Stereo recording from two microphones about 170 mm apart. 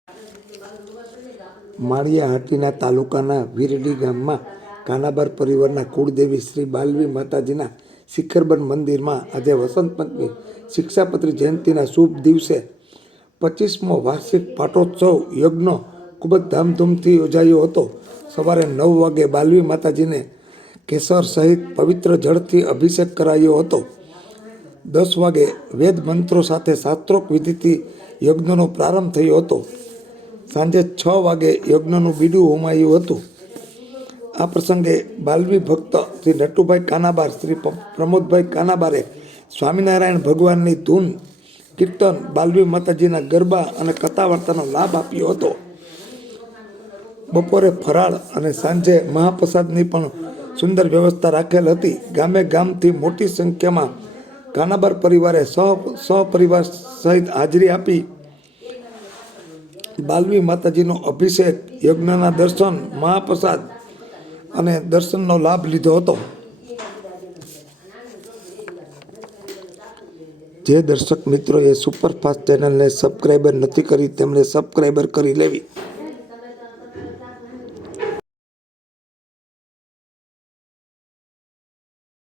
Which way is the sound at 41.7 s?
35° right (ahead or behind).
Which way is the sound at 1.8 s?
30° right (ahead or behind).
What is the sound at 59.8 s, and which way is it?
A man's voice, 40° right (ahead or behind).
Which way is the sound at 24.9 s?
35° right (ahead or behind).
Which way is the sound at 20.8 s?
30° right (ahead or behind).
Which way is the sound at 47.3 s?
30° right (ahead or behind).